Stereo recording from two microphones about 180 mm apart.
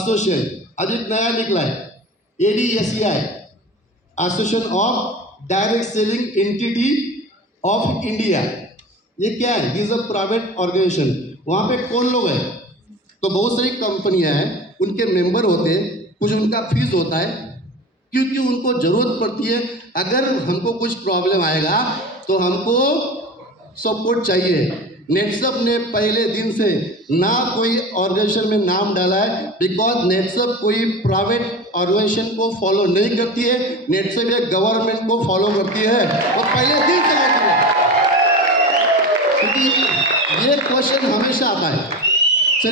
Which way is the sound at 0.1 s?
40° left (ahead or behind).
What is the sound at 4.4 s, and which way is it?
A man's voice, 40° left (ahead or behind).